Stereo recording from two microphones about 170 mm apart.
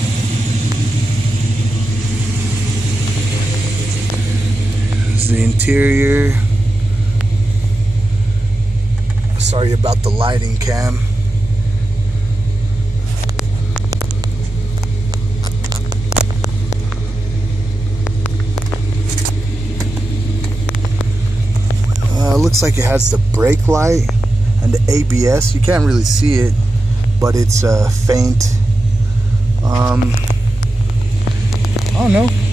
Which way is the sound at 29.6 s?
15° right (ahead or behind).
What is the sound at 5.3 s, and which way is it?
Speech, 10° right (ahead or behind).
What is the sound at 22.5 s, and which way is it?
Speech, 15° right (ahead or behind).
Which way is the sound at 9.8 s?
35° right (ahead or behind).